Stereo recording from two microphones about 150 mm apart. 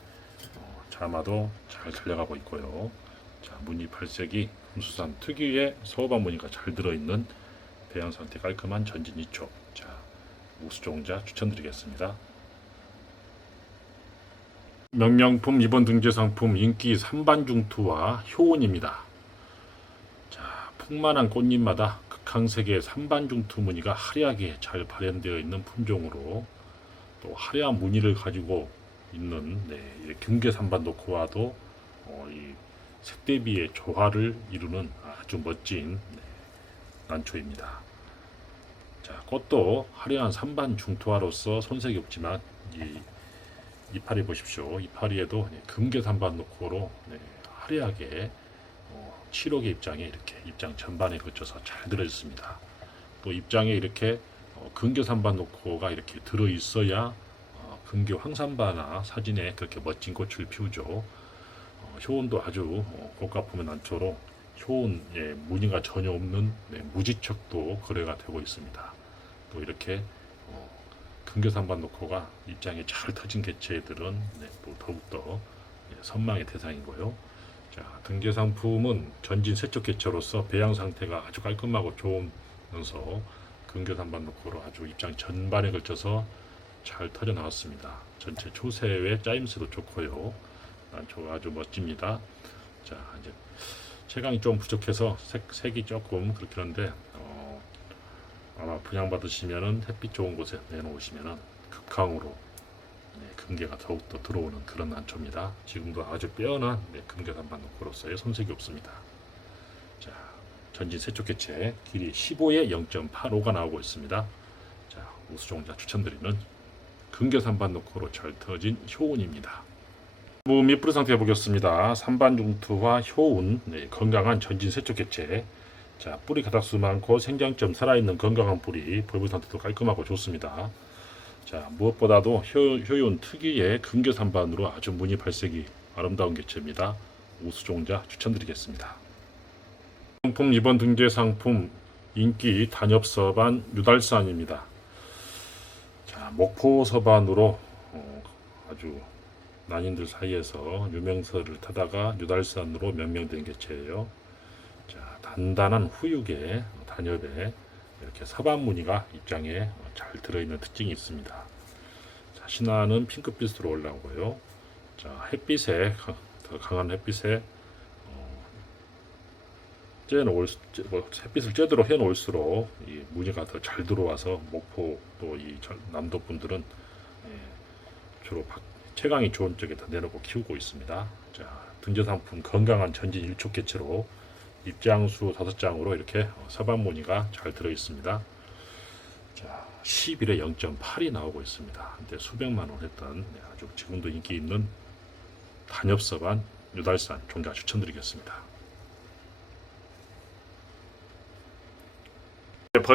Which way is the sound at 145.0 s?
10° left (ahead or behind).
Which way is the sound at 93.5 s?
10° left (ahead or behind).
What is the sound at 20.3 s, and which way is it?
Speech, 5° left (ahead or behind).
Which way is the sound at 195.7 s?
5° left (ahead or behind).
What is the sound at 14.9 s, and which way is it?
Speech, 5° left (ahead or behind).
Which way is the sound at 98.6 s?
5° left (ahead or behind).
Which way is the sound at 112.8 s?
10° left (ahead or behind).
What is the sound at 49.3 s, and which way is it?
Speech, centre (ahead or behind).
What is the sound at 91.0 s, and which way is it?
Speech, 5° left (ahead or behind).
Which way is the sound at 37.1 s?
10° left (ahead or behind).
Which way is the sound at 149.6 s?
10° left (ahead or behind).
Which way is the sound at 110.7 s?
10° left (ahead or behind).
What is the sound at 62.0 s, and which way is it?
Speech, 5° left (ahead or behind).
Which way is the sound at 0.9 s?
5° left (ahead or behind).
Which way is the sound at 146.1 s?
15° left (ahead or behind).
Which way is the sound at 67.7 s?
10° left (ahead or behind).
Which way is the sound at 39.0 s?
10° left (ahead or behind).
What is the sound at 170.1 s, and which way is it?
Speech, 5° left (ahead or behind).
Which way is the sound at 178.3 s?
10° left (ahead or behind).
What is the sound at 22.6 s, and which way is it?
Speech, 5° left (ahead or behind).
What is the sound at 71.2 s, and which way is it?
Speech, 5° left (ahead or behind).